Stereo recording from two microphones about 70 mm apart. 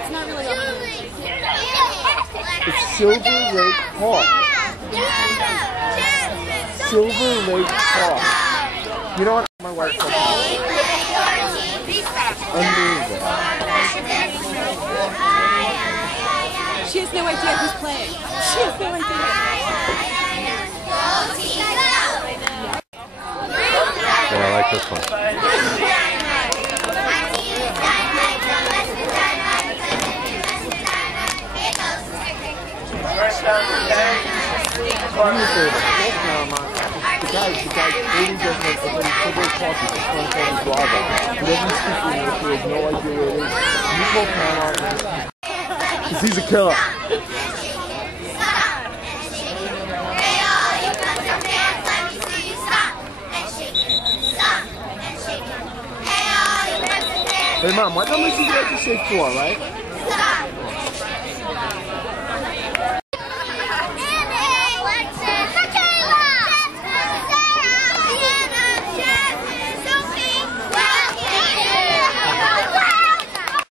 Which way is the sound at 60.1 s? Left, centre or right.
Centre.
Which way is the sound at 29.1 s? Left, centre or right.
Centre.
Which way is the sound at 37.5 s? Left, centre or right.
Centre.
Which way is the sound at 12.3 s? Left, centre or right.
Centre.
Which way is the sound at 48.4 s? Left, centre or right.
Centre.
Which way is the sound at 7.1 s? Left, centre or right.
Centre.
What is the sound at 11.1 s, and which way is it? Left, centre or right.
Speech, centre.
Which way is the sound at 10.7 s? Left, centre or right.
Centre.